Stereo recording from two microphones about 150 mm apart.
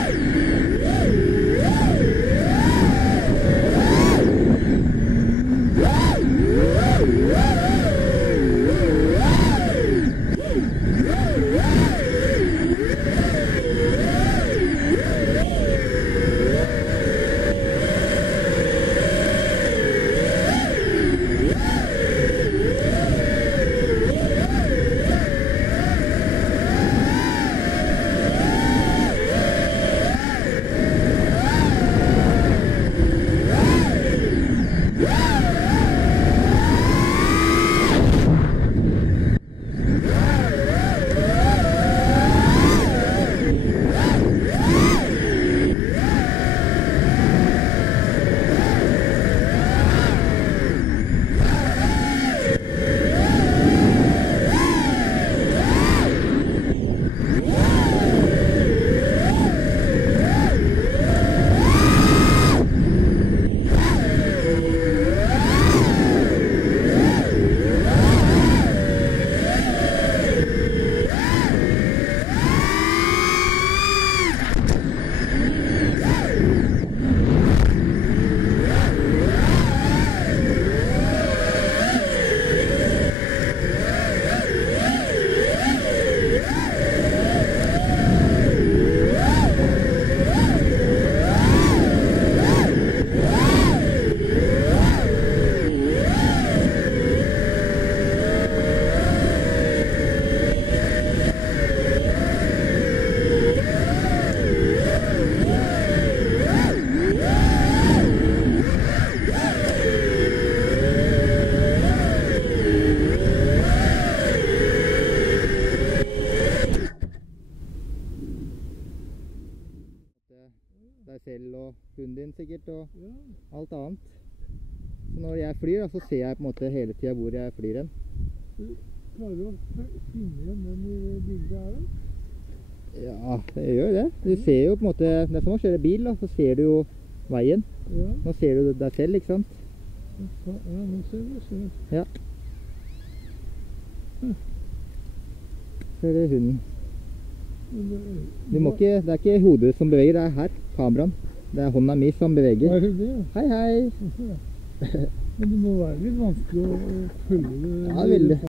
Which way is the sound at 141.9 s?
20° left (ahead or behind).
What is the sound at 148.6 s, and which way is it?
Speech, 30° left (ahead or behind).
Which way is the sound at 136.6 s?
20° left (ahead or behind).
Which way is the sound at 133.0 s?
15° left (ahead or behind).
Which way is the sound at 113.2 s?
35° left (ahead or behind).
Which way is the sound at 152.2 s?
30° left (ahead or behind).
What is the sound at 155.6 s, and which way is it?
Speech, 20° left (ahead or behind).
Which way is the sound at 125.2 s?
20° left (ahead or behind).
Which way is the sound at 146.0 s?
15° left (ahead or behind).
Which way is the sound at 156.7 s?
30° left (ahead or behind).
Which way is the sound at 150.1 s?
20° left (ahead or behind).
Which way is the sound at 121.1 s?
25° left (ahead or behind).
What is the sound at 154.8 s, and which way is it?
Speech, 30° left (ahead or behind).